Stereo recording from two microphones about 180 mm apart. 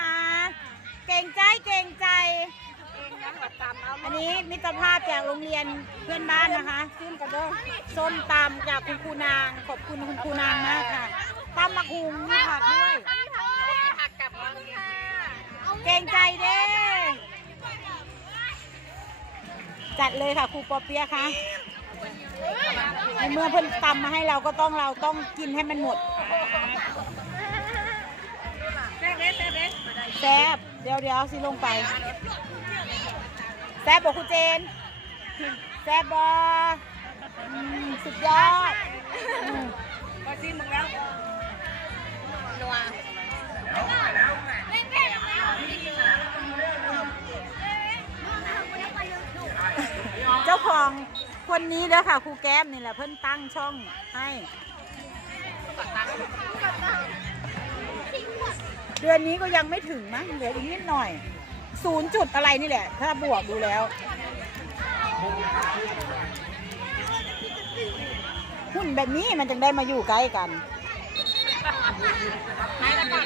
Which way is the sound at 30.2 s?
20° left (ahead or behind).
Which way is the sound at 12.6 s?
60° left (ahead or behind).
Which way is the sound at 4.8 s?
10° left (ahead or behind).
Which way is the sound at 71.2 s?
65° left (ahead or behind).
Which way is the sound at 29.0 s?
55° left (ahead or behind).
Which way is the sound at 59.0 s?
15° left (ahead or behind).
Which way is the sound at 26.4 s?
35° right (ahead or behind).